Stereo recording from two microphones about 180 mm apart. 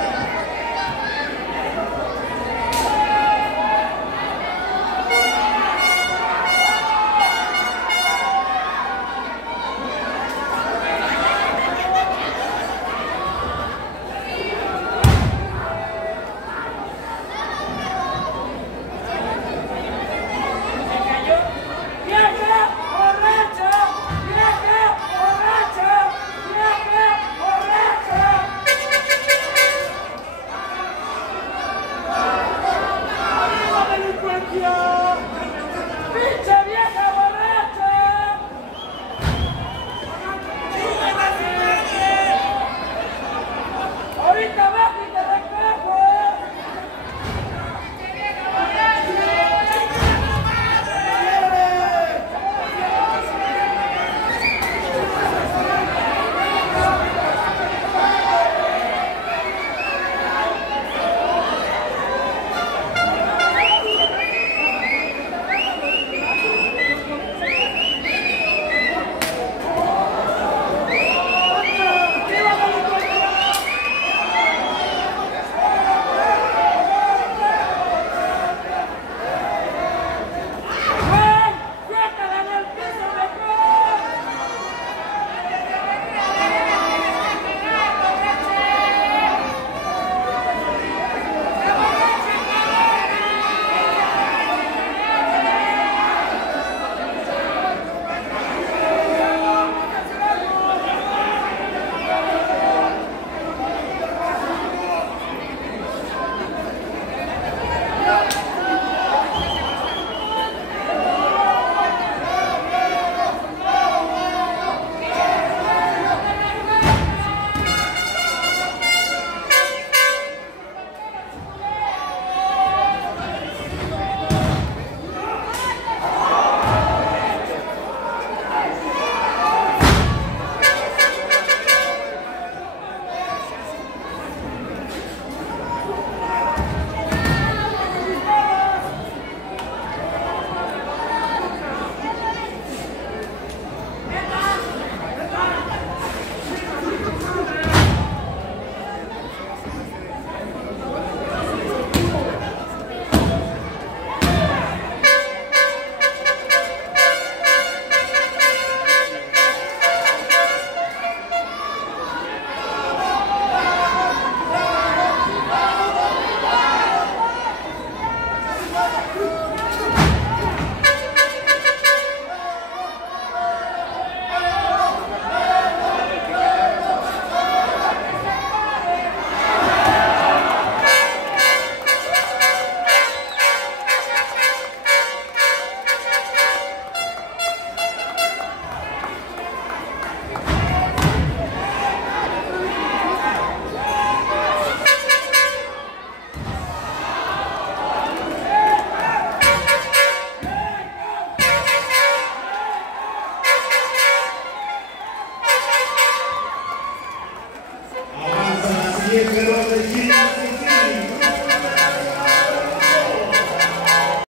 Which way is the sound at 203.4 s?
60° right (ahead or behind).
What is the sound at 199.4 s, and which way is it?
Music, 60° right (ahead or behind).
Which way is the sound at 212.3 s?
60° right (ahead or behind).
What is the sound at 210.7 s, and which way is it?
Music, 60° right (ahead or behind).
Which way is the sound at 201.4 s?
60° right (ahead or behind).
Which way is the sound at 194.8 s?
60° right (ahead or behind).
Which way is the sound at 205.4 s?
45° right (ahead or behind).